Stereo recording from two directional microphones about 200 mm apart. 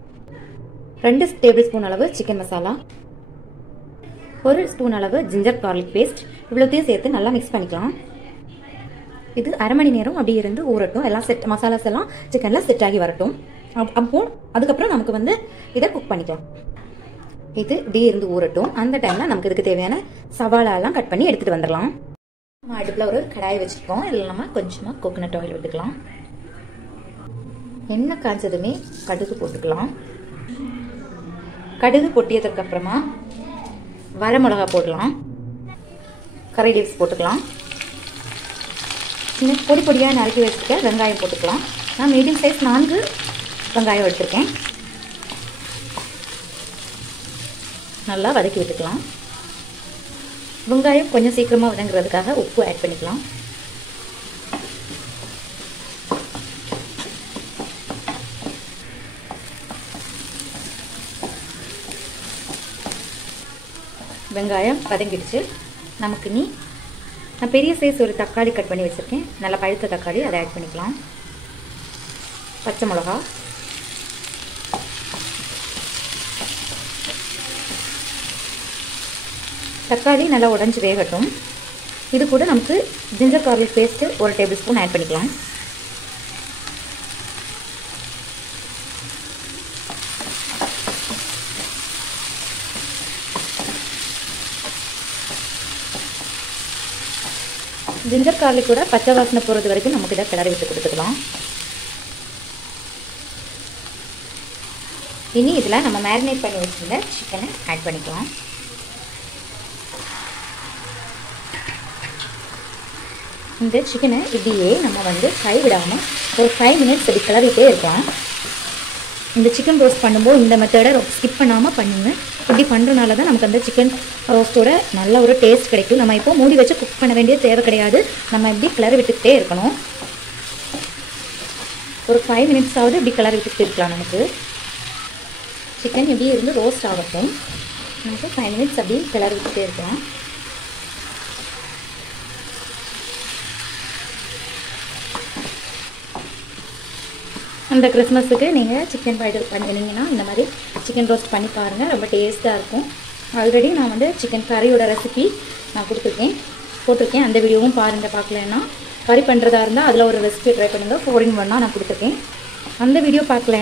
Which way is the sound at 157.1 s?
25° left (ahead or behind).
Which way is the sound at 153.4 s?
15° left (ahead or behind).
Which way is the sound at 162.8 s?
5° right (ahead or behind).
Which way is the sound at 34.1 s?
5° left (ahead or behind).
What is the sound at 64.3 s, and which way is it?
Sizzle, centre (ahead or behind).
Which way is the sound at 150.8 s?
25° left (ahead or behind).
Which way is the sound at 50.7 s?
5° right (ahead or behind).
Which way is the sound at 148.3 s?
10° left (ahead or behind).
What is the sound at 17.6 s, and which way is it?
A woman's voice, 15° right (ahead or behind).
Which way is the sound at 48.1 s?
5° right (ahead or behind).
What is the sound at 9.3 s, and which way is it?
A woman's voice, 10° right (ahead or behind).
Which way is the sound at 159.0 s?
25° left (ahead or behind).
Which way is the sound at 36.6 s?
10° right (ahead or behind).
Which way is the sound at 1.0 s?
15° right (ahead or behind).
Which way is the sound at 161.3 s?
20° right (ahead or behind).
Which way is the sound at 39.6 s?
15° right (ahead or behind).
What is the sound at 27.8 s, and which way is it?
Frying, 15° right (ahead or behind).